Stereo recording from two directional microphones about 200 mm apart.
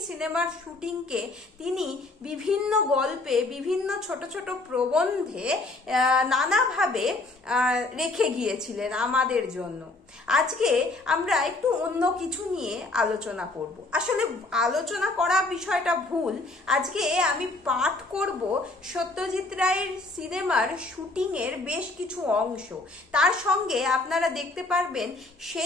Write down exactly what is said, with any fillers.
সিনেমার শুটিংকে তিনি বিভিন্ন গল্পে, বিভিন্ন ছোট ছোট প্রবন্ধে নানাভাবে রেখে গিয়েছিলেন আমাদের জন্য। আজকে আমরা একটু অন্য কিছু নিয়ে আলোচনা করব। আসলে আলোচনা করা বিষয়টা ভুল, আজকে আমি পাঠ করব সত্যজিৎ রায়ের সিনেমার শুটিংয়ের বেশ কিছু অংশ। তার সঙ্গে আপনারা দেখতে পারবেন সেই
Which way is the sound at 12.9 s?
5° right (ahead or behind).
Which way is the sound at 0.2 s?
5° right (ahead or behind).